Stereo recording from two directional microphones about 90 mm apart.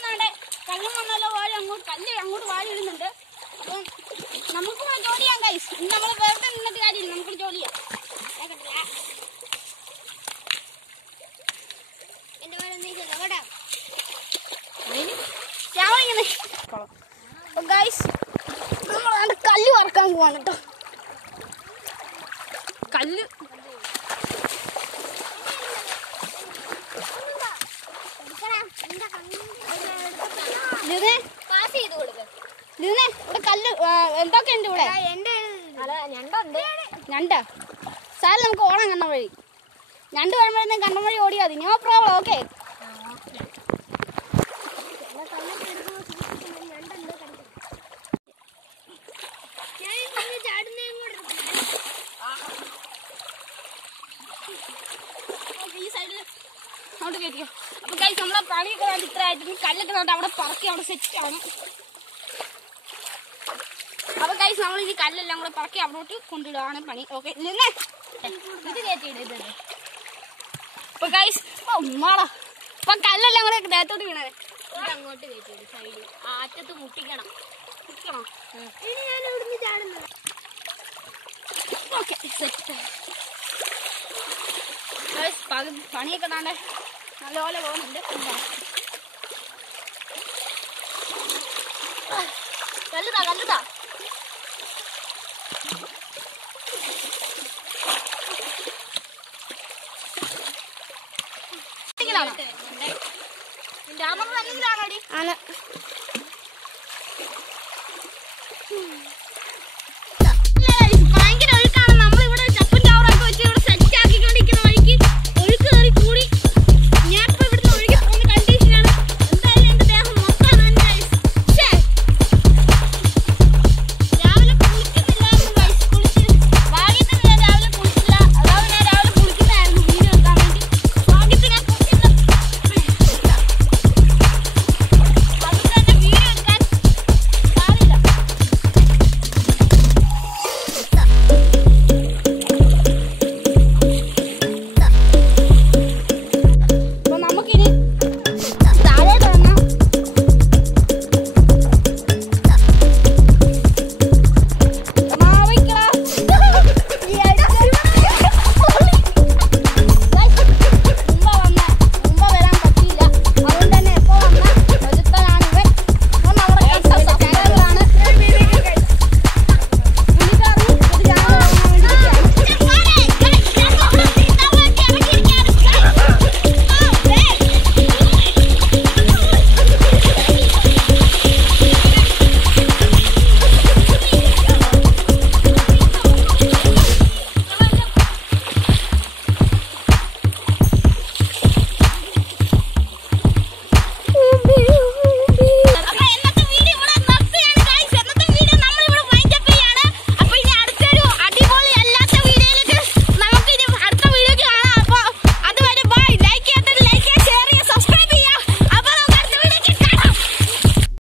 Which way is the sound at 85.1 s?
15° right (ahead or behind).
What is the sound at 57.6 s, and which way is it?
Splash, 35° left (ahead or behind).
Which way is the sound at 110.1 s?
Centre (ahead or behind).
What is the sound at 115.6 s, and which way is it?
Music, 15° left (ahead or behind).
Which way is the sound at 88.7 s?
25° left (ahead or behind).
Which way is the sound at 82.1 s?
50° left (ahead or behind).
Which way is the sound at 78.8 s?
30° left (ahead or behind).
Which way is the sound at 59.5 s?
50° left (ahead or behind).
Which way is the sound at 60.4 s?
65° left (ahead or behind).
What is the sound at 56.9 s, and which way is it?
Splash, 15° left (ahead or behind).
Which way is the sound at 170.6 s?
Centre (ahead or behind).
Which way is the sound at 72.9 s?
5° left (ahead or behind).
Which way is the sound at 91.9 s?
15° left (ahead or behind).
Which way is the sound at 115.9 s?
Centre (ahead or behind).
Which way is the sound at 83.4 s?
20° left (ahead or behind).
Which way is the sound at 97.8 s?
20° left (ahead or behind).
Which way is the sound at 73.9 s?
15° left (ahead or behind).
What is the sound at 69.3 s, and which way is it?
Splash, centre (ahead or behind).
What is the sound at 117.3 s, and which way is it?
Music, centre (ahead or behind).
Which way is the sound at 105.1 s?
5° right (ahead or behind).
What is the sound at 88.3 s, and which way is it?
Speech, centre (ahead or behind).